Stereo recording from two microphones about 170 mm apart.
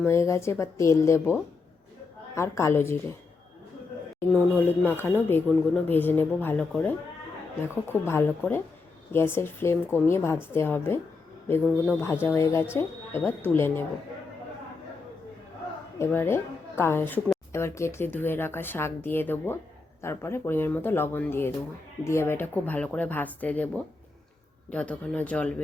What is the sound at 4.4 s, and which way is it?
Speech, 10° left (ahead or behind).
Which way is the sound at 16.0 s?
15° left (ahead or behind).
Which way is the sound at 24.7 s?
10° left (ahead or behind).